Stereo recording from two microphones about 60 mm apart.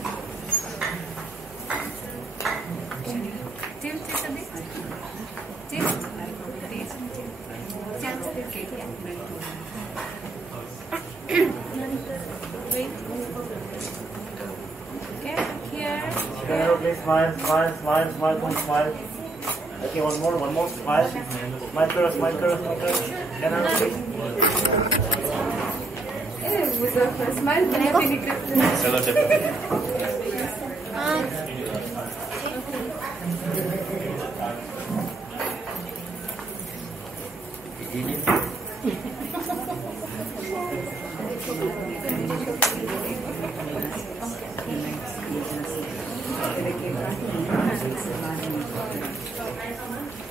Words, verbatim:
Okay, smile, smile, smile, smile, don't smile. Okay, one more, one more, smile. Smile first, smile first, smile first. Can I please? Smile,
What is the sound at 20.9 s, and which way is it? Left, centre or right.
Speech, left.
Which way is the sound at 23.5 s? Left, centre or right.
Centre.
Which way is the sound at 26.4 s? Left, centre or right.
Centre.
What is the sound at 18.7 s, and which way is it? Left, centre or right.
Speech, left.